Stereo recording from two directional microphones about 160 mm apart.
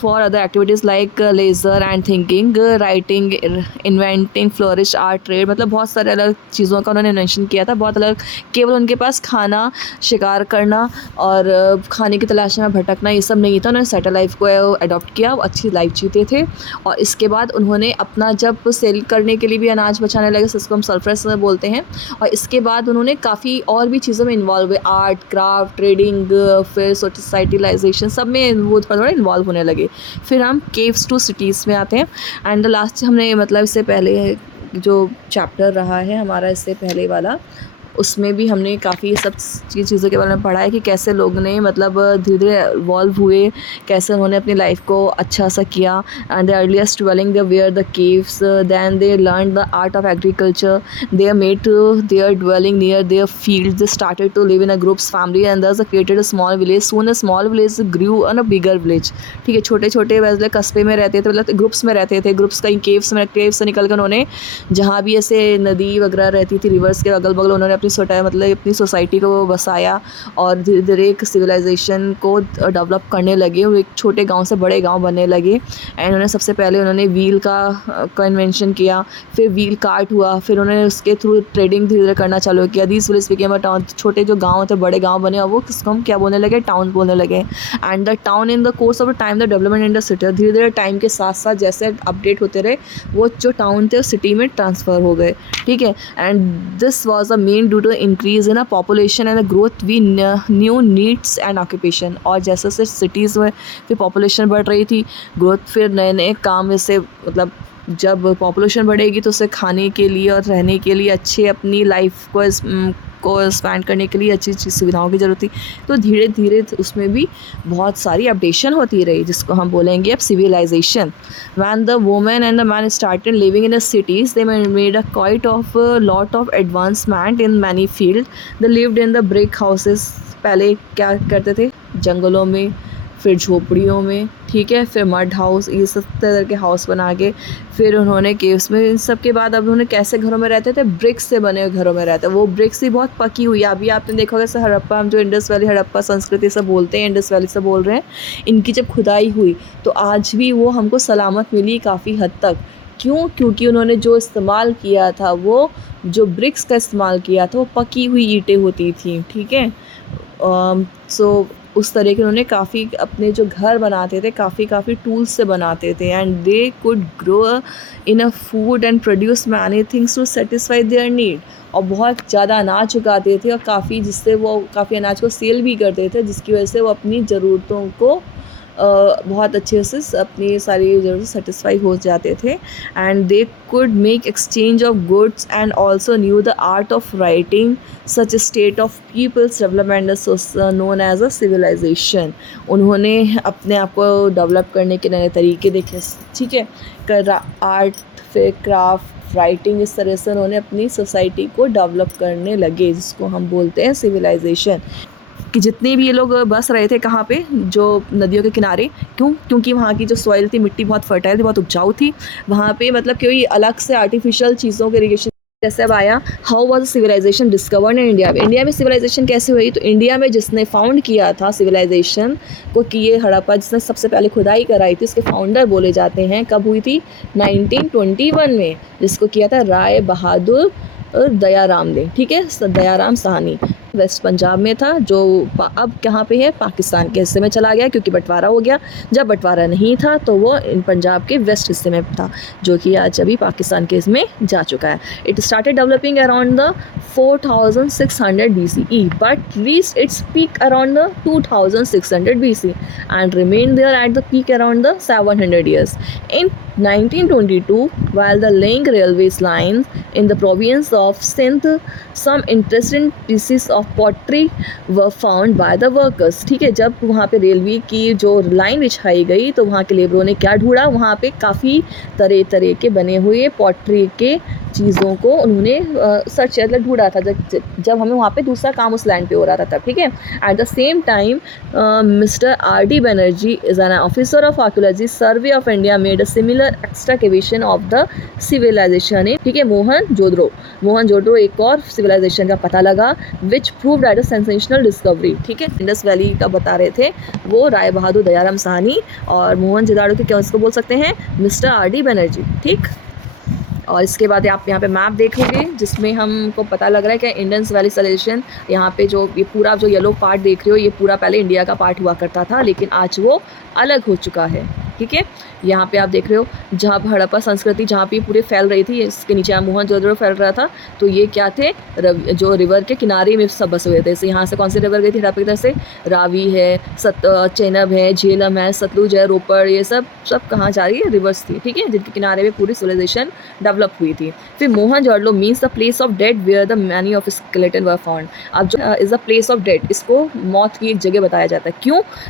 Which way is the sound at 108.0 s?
75° left (ahead or behind).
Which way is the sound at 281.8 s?
90° left.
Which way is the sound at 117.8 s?
50° left (ahead or behind).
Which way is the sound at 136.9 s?
80° left.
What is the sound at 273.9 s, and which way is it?
Speech, 90° left.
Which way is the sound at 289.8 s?
70° left (ahead or behind).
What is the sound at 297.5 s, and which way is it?
Speech, 90° left.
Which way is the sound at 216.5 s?
60° left (ahead or behind).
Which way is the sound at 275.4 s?
90° left.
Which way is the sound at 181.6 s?
65° left (ahead or behind).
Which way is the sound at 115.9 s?
75° left (ahead or behind).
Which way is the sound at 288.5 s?
90° left.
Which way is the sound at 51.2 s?
35° left (ahead or behind).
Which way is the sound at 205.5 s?
90° left.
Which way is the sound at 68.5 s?
55° left (ahead or behind).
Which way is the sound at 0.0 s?
75° left (ahead or behind).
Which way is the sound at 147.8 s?
85° left.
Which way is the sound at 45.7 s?
75° left (ahead or behind).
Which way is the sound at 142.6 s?
65° left (ahead or behind).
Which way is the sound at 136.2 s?
65° left (ahead or behind).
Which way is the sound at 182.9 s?
65° left (ahead or behind).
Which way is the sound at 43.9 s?
55° left (ahead or behind).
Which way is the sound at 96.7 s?
55° left (ahead or behind).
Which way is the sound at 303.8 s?
80° left.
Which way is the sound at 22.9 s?
55° left (ahead or behind).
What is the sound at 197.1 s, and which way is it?
Speech, 45° left (ahead or behind).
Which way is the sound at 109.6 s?
90° left.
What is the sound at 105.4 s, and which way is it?
Speech, 50° left (ahead or behind).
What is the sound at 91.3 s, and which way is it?
Speech, 45° left (ahead or behind).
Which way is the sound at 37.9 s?
40° left (ahead or behind).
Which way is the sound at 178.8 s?
45° left (ahead or behind).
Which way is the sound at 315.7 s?
90° left.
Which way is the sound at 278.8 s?
55° left (ahead or behind).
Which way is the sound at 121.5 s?
50° left (ahead or behind).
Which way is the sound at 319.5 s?
90° left.